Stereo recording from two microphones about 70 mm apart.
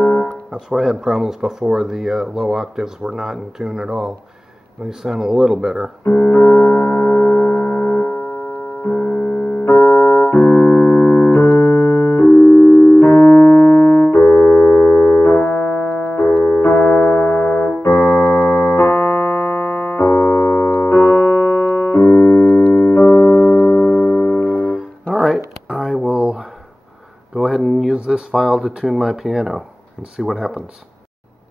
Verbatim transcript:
That's why I had problems before. The uh, low octaves were not in tune at all. They sound a little better. Alright, I will go ahead and use this file to tune my piano and see what happens.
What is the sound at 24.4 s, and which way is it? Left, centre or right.
Keyboard, centre.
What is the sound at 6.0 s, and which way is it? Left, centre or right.
Keyboard, left.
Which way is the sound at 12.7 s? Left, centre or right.
Left.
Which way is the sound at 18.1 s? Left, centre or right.
Left.